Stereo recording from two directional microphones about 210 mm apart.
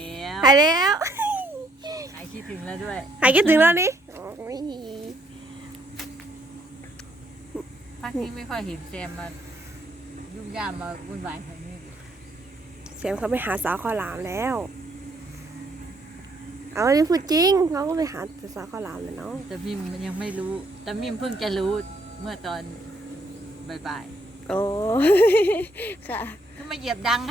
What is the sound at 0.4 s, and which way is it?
Speech, 20° right (ahead or behind).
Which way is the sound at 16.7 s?
15° right (ahead or behind).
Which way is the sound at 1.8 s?
15° right (ahead or behind).